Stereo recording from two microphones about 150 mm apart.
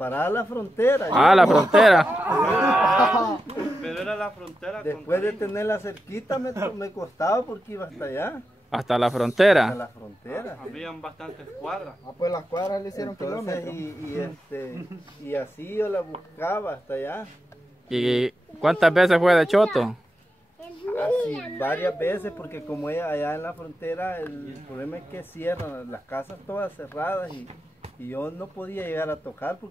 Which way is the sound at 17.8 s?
5° right (ahead or behind).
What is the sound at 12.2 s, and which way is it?
Speech, 25° left (ahead or behind).